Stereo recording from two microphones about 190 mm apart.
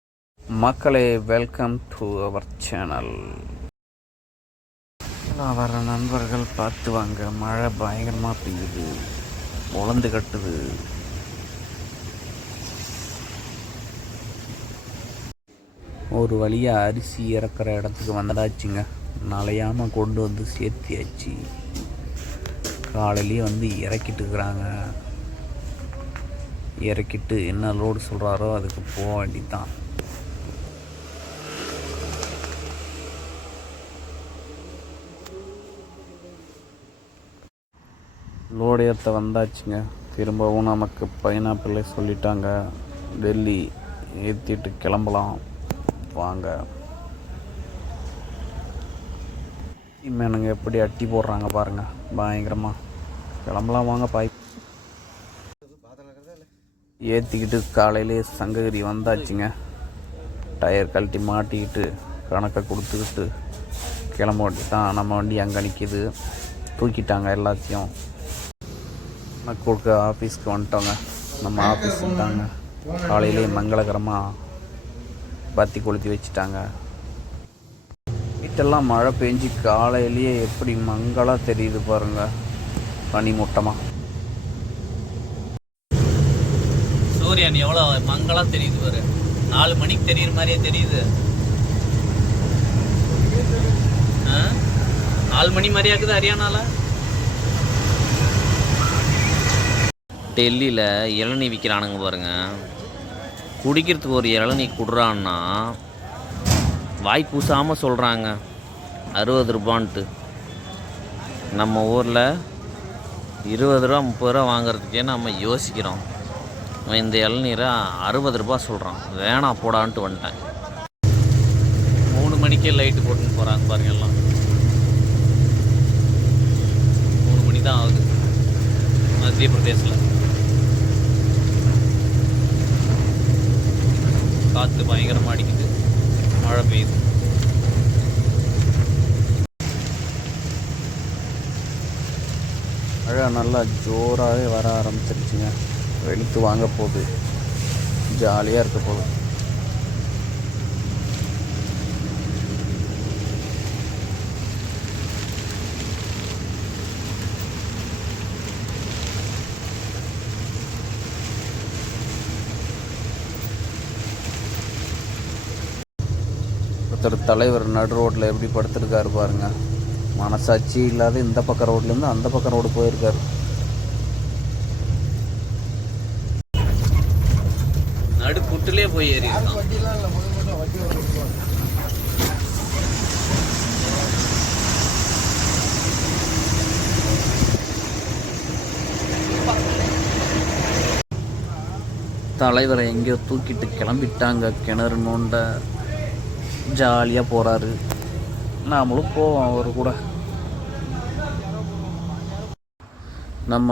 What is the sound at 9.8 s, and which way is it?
Speech, 5° left (ahead or behind).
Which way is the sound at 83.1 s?
10° left (ahead or behind).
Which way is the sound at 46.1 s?
20° left (ahead or behind).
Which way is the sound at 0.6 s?
10° left (ahead or behind).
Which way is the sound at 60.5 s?
10° left (ahead or behind).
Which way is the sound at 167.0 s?
20° left (ahead or behind).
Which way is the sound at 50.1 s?
10° left (ahead or behind).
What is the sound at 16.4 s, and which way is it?
Speech, 20° left (ahead or behind).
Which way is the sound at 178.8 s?
10° right (ahead or behind).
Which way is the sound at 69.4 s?
15° left (ahead or behind).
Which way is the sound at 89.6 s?
10° right (ahead or behind).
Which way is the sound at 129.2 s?
Centre (ahead or behind).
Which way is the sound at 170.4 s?
20° left (ahead or behind).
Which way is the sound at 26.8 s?
5° left (ahead or behind).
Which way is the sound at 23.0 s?
5° left (ahead or behind).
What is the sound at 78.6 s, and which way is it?
Speech, 15° left (ahead or behind).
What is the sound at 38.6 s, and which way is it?
Speech, 20° left (ahead or behind).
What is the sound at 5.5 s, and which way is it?
Speech, 5° left (ahead or behind).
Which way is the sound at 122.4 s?
5° left (ahead or behind).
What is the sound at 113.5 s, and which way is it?
Speech, 5° right (ahead or behind).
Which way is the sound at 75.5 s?
5° left (ahead or behind).